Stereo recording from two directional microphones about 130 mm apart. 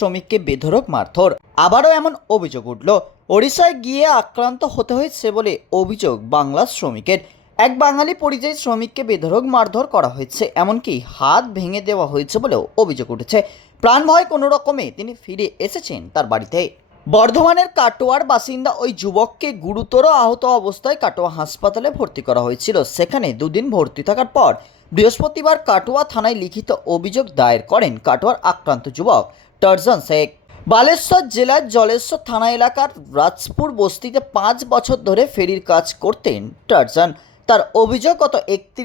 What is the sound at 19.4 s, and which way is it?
Speech, 50° left (ahead or behind).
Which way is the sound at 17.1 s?
60° left (ahead or behind).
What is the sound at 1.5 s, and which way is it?
A man's voice, 50° left (ahead or behind).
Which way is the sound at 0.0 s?
40° left (ahead or behind).